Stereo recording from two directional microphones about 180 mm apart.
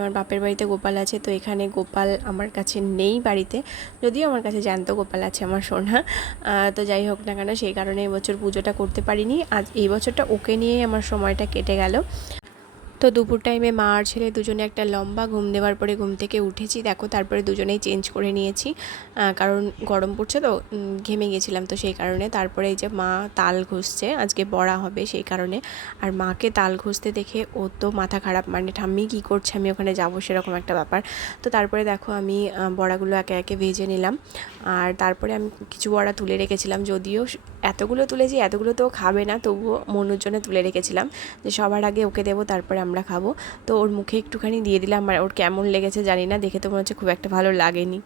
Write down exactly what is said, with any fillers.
আমার বাপের বাড়িতে গোপাল আছে, তো এখানে গোপাল আমার কাছে নেই বাড়িতে, যদিও আমার কাছে জ্যান্ত গোপাল আছে আমার সোনা। তো যাই হোক না কেন, সেই কারণে এবছর পুজোটা করতে পারিনি। আজ এই বছরটা ওকে নিয়ে আমার সময়টা কেটে গেল। তো দুপুর টাইমে মা আর ছেলে দুজনে একটা লম্বা ঘুম দেওয়ার পরে ঘুম থেকে উঠেছি। দেখো তারপরে দুজনেই চেঞ্জ করে নিয়েছি, কারণ গরম পড়ছে তো ঘেমে গেছিলাম, তো সেই কারণে। তারপরে এই যে মা তাল ঘষছে, আজকে বড়া হবে সেই কারণে। আর মাকে তাল ঘষতে দেখে ও তো মাথা খারাপ, মানে ঠাম্মি কী করছে আমি ওখানে যাবো সেরকম একটা ব্যাপার। তো তারপরে দেখো আমি বড়াগুলো একে একে ভেজে নিলাম। আর তারপরে আমি কিছু বড়া তুলে রেখেছিলাম, যদিও এতগুলো তুলেছি, এতগুলো তো খাবে না, তবুও মনুর জন্য তুলে রেখেছিলাম যে সবার আগে ওকে দেবো তারপরে আমরা খাবো। তো ওর মুখে একটুখানি দিয়ে দিলাম, আর ওর কেমন লেগেছে জানি না, দেখে তো মনে হচ্ছে খুব একটা ভালো লাগেনি।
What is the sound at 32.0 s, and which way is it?
Speech, 40° right (ahead or behind).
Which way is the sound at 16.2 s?
45° right (ahead or behind).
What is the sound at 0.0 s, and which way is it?
A woman's voice, 40° right (ahead or behind).